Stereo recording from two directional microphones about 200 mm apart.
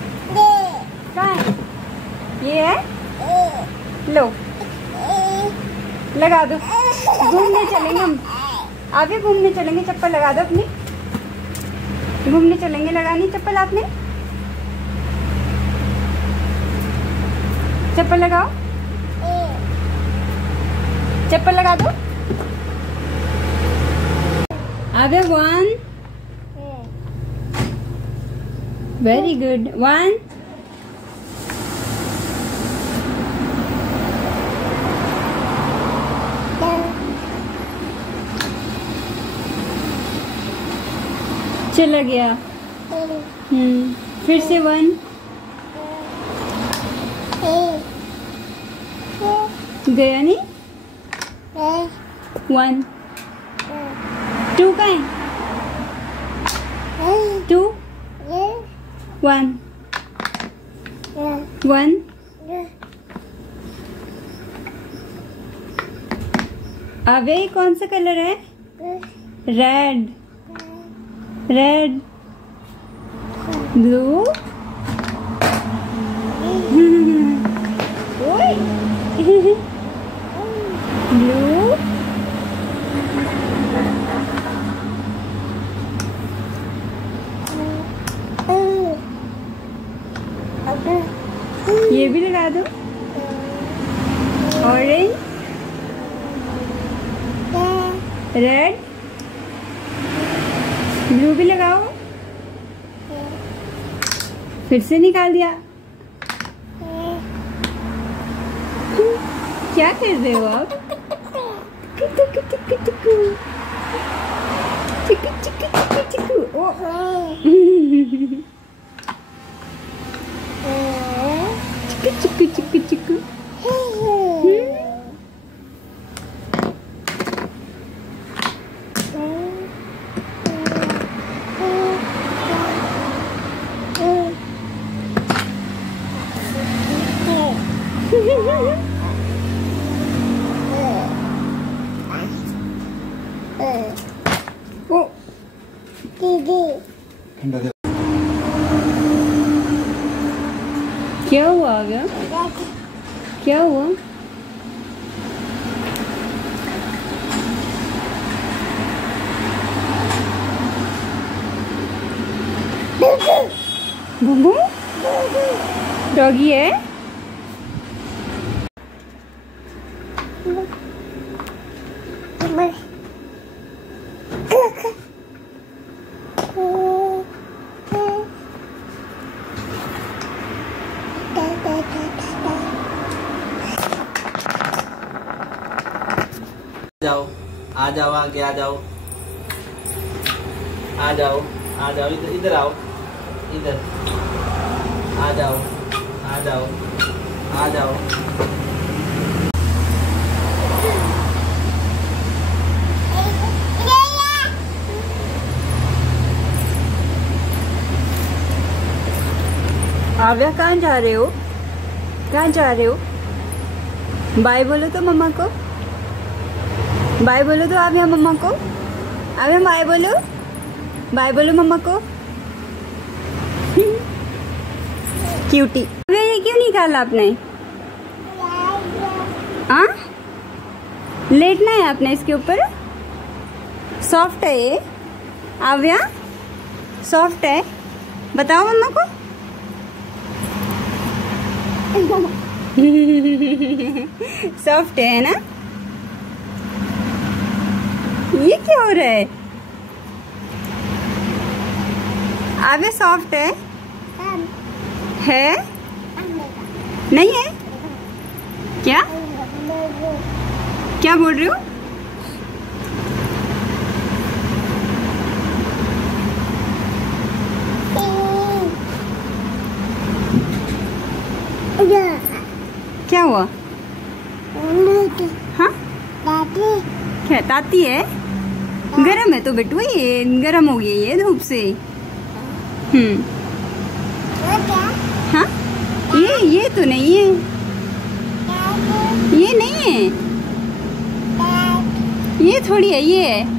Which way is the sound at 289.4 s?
Centre (ahead or behind).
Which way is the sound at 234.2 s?
15° left (ahead or behind).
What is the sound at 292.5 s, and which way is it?
Speech, centre (ahead or behind).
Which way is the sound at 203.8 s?
5° right (ahead or behind).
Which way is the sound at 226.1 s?
5° left (ahead or behind).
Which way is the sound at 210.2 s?
15° right (ahead or behind).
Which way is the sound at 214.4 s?
20° right (ahead or behind).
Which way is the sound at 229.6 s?
5° left (ahead or behind).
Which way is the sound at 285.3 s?
5° left (ahead or behind).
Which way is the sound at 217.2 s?
15° right (ahead or behind).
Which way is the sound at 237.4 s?
5° right (ahead or behind).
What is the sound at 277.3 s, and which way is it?
A woman's voice, 5° left (ahead or behind).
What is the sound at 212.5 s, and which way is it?
A woman's voice, 20° right (ahead or behind).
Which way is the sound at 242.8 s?
20° right (ahead or behind).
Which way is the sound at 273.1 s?
10° left (ahead or behind).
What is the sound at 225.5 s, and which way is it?
Speech, 15° right (ahead or behind).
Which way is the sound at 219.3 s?
20° right (ahead or behind).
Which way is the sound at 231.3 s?
5° left (ahead or behind).